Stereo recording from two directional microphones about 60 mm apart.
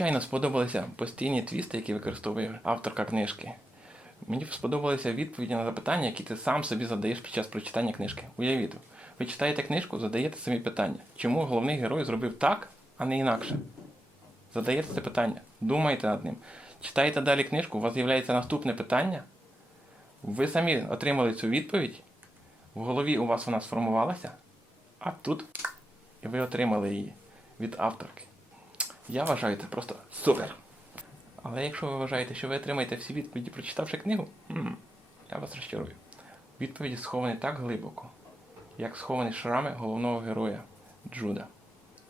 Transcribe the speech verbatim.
Звичайно, сподобалися постійні твісти, які використовує авторка книжки. Мені сподобалися відповіді на запитання, які ти сам собі задаєш під час прочитання книжки. Уявіть, ви читаєте книжку, задаєте собі питання, чому головний герой зробив так, а не інакше. Задаєте це питання, думаєте над ним. Читаєте далі книжку, у вас з'являється наступне питання, ви самі отримали цю відповідь, в голові у вас вона сформувалася, а тут і ви отримали її від авторки. Я вважаю це просто супер! Але якщо ви вважаєте, що ви отримаєте всі відповіді, прочитавши книгу, м-м, я вас розчарую. Відповіді сховані так глибоко, як сховані шрами головного героя Джуда.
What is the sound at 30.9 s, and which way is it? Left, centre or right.
Speech, centre.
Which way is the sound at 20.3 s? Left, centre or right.
Right.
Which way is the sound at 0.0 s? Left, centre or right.
Centre.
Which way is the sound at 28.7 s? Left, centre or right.
Centre.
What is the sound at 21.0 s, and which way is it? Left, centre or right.
Speech, right.